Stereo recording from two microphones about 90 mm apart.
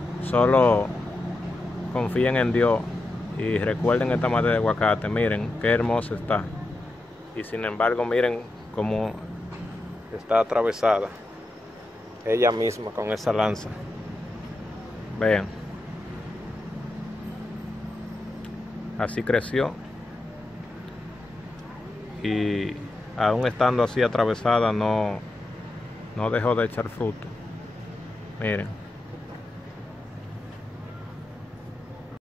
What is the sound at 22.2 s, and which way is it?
Speech, centre (ahead or behind).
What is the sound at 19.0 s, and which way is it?
Speech, 15° left (ahead or behind).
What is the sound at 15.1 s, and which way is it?
Speech, 10° left (ahead or behind).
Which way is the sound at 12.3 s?
30° right (ahead or behind).